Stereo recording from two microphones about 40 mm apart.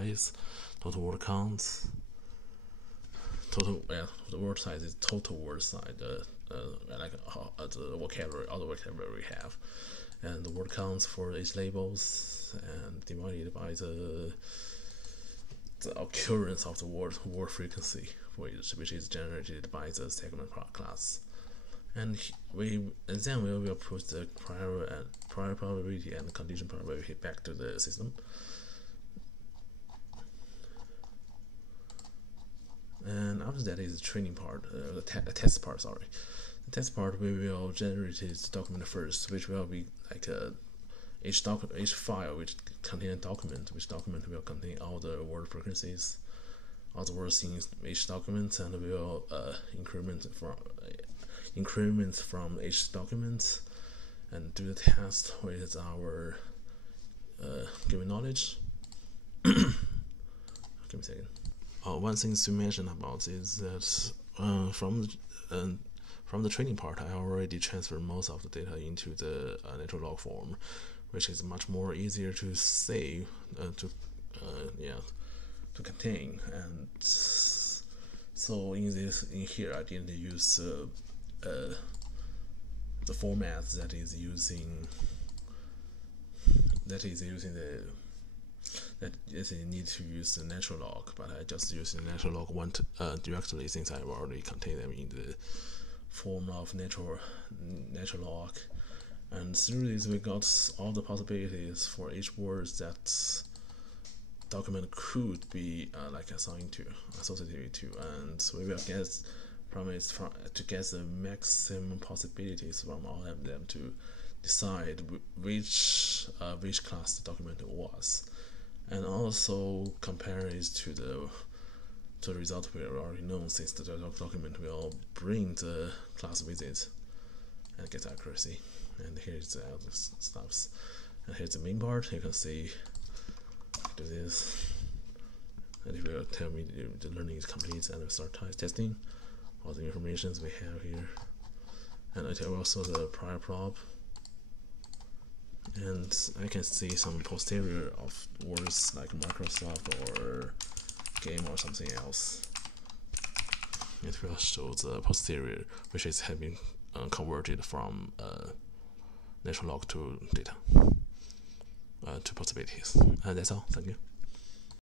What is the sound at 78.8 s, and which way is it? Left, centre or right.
Speech, right.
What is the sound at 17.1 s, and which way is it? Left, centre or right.
Speech, right.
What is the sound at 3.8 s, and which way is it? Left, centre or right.
Speech, right.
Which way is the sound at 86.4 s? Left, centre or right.
Centre.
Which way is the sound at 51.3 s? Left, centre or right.
Right.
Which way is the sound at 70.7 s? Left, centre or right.
Centre.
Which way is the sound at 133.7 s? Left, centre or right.
Right.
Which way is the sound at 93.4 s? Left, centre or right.
Centre.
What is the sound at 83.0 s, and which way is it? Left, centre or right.
Speech, right.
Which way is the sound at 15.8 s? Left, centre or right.
Right.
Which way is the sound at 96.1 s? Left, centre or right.
Right.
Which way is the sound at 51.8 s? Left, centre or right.
Right.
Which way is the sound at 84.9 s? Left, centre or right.
Centre.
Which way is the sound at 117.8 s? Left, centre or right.
Centre.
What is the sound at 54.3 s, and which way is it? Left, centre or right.
Speech, right.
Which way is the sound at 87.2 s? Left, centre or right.
Centre.